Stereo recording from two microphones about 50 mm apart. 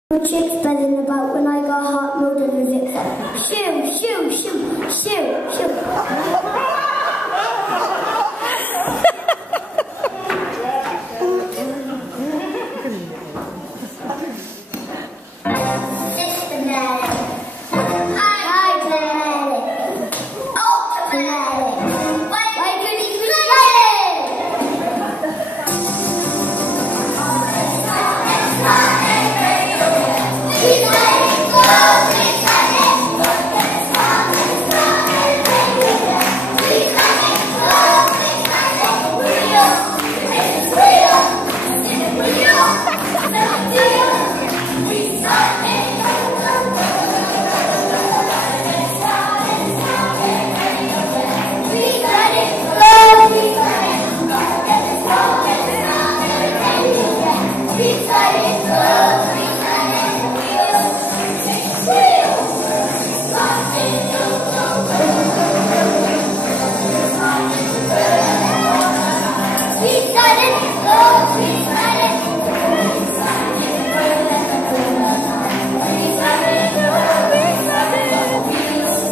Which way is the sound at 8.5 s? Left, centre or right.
Left.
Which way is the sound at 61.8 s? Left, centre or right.
Left.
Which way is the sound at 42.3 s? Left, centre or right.
Left.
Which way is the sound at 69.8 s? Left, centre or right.
Left.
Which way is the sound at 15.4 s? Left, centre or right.
Left.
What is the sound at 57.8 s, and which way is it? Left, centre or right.
Music, left.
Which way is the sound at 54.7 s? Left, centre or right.
Left.